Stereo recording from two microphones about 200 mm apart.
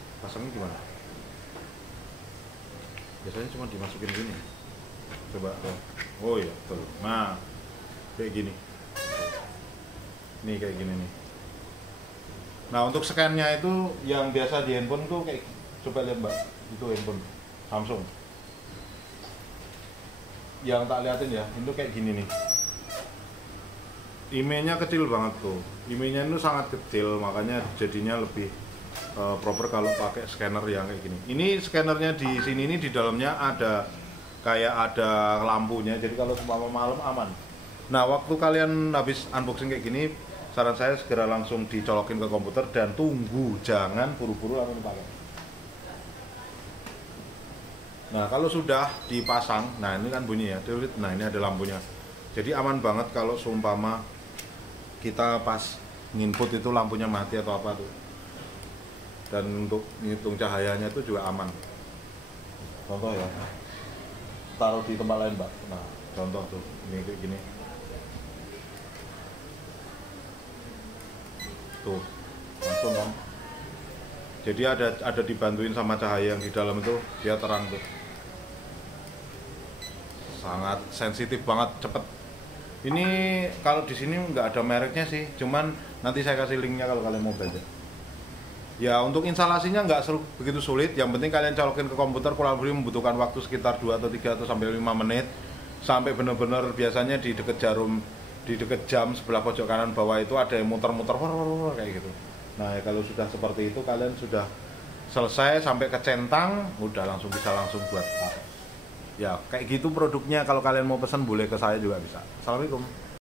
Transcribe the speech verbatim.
Pasangnya gimana? Biasanya cuma dimasukin gini. Coba oh, oh iya betul. Nah kayak gini. Nih kayak gini nih. Nah untuk scan-nya itu yang biasa di handphone tuh kayak, coba lihat mbak, itu handphone Samsung. Yang tak liatin ya, itu kayak gini nih. I M E-nya kecil banget tuh. I M E-nya itu sangat kecil, makanya jadinya lebih uh, proper kalau pakai scanner yang kayak gini. Ini scannernya di sini ini di dalamnya ada kayak ada lampunya, jadi kalau malam malam aman. Nah waktu kalian habis unboxing kayak gini, saran saya segera langsung dicolokin ke komputer dan tunggu, jangan buru-buru langsung dipakai. Nah kalau sudah dipasang, nah ini kan bunyi ya, nah ini ada lampunya. Jadi aman banget kalau seumpama kita pas nginput itu lampunya mati atau apa tuh. Dan untuk ngitung cahayanya itu juga aman. Contoh ya, taruh di tempat lain mbak. Nah contoh tuh, ini kayak gini. Tuh langsung kan, jadi ada ada dibantuin sama cahaya yang di dalam itu, dia terang tuh, sangat sensitif banget, cepet. Ini kalau di sini nggak ada mereknya sih, cuman nanti saya kasih linknya kalau kalian mau belajar. Ya untuk instalasinya nggak begitu sulit, yang penting kalian colokin ke komputer, kurang lebih membutuhkan waktu sekitar dua atau tiga atau sampai lima menit, sampai bener-bener biasanya di deket jarum, di deket jam sebelah pojok kanan bawah itu ada yang muter-muter kayak gitu. Nah ya, kalau sudah seperti itu kalian sudah selesai sampai ke centang, udah langsung bisa langsung buat apa. Ya kayak gitu produknya, kalau kalian mau pesan boleh ke saya juga bisa. Assalamualaikum.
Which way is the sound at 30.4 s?
Centre (ahead or behind).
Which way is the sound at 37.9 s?
10° left (ahead or behind).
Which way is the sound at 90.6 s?
Centre (ahead or behind).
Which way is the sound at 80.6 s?
Centre (ahead or behind).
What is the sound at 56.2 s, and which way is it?
Speech, 25° right (ahead or behind).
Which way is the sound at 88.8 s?
5° left (ahead or behind).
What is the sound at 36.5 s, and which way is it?
Speech, 10° left (ahead or behind).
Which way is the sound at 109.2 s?
10° left (ahead or behind).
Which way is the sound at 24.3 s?
10° left (ahead or behind).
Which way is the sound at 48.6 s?
Centre (ahead or behind).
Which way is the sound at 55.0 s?
5° right (ahead or behind).